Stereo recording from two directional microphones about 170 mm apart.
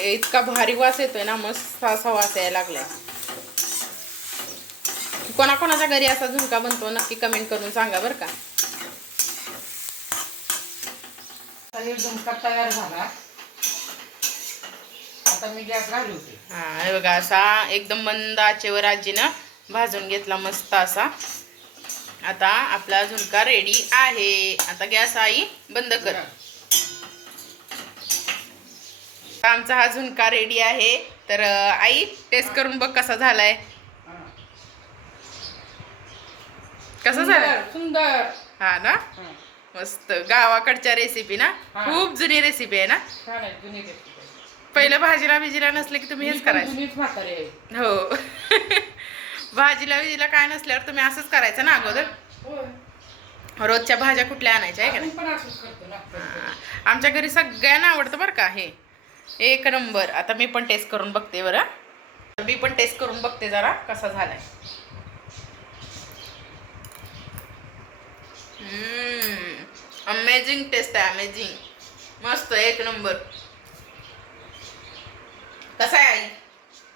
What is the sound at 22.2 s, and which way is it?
A woman's voice, centre (ahead or behind).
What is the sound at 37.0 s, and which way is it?
Speech, centre (ahead or behind).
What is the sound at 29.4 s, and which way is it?
A woman's voice, centre (ahead or behind).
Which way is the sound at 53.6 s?
Centre (ahead or behind).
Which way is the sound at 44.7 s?
Centre (ahead or behind).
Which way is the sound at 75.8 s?
25° right (ahead or behind).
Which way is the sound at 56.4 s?
Centre (ahead or behind).